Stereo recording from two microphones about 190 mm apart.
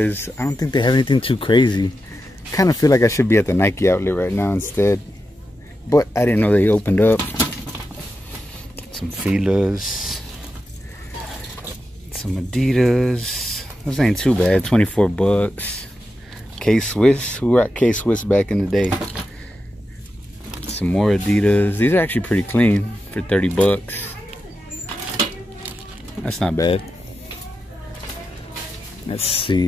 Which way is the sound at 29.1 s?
30° left (ahead or behind).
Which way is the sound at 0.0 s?
10° left (ahead or behind).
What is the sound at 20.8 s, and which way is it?
Speech, 5° left (ahead or behind).